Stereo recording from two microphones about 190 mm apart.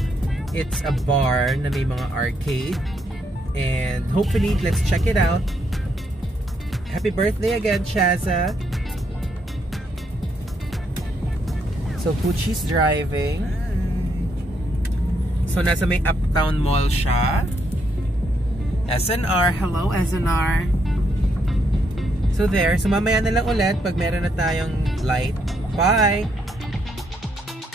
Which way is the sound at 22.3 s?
Centre (ahead or behind).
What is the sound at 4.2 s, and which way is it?
Speech, centre (ahead or behind).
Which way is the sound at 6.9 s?
Centre (ahead or behind).